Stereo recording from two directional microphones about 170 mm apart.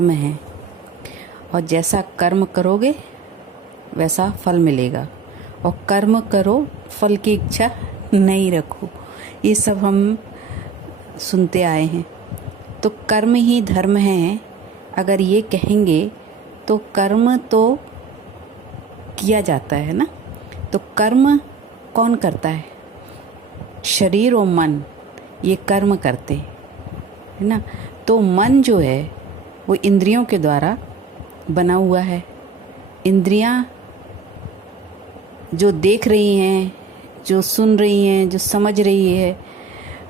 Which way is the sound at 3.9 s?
45° right (ahead or behind).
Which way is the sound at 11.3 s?
45° right (ahead or behind).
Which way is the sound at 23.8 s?
45° right (ahead or behind).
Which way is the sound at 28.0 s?
40° right (ahead or behind).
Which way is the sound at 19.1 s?
45° right (ahead or behind).